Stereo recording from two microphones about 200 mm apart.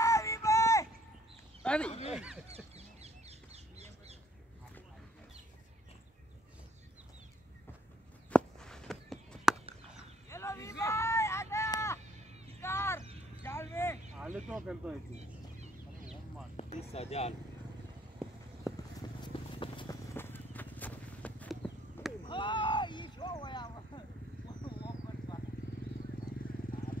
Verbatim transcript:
Tadi. Hello Vibai, ada. Ikar, जाल में. आले तो करतो है तू. अरे ओम मार. इस सजाल.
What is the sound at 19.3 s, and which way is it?
Vehicle, 25° left (ahead or behind).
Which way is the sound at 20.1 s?
10° left (ahead or behind).